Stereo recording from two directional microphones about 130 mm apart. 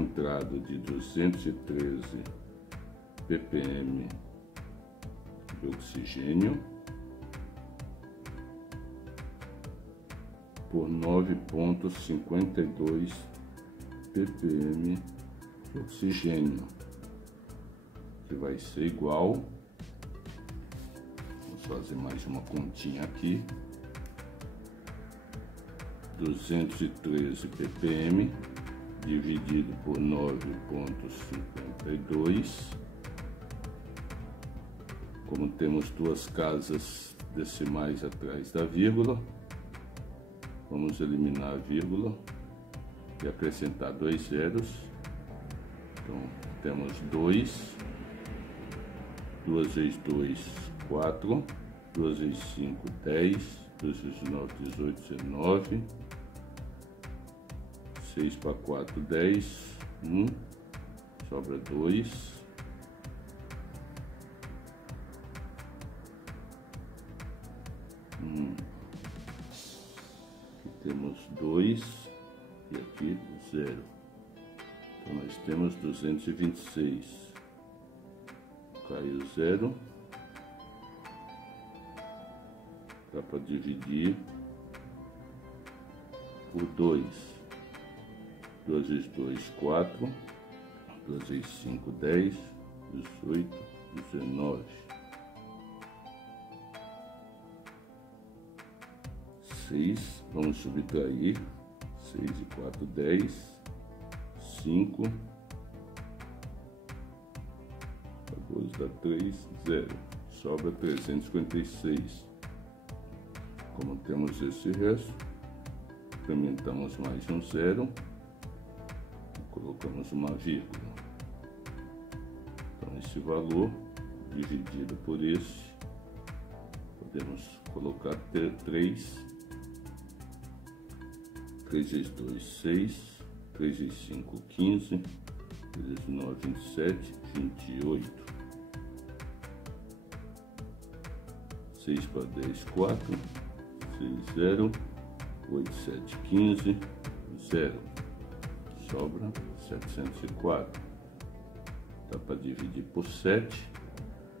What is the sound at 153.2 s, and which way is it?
Speech, 35° right (ahead or behind).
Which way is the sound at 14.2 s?
Centre (ahead or behind).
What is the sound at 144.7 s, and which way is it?
Music, centre (ahead or behind).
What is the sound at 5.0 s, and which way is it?
Music, centre (ahead or behind).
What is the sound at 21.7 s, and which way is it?
Speech, 30° right (ahead or behind).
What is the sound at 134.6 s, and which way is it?
Speech, 40° right (ahead or behind).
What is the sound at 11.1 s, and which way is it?
Speech, 30° right (ahead or behind).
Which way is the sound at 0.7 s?
35° left (ahead or behind).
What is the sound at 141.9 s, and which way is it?
Speech, centre (ahead or behind).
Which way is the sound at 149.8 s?
Centre (ahead or behind).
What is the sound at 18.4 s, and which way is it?
Speech, 30° right (ahead or behind).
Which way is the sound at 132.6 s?
40° right (ahead or behind).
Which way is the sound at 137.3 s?
Centre (ahead or behind).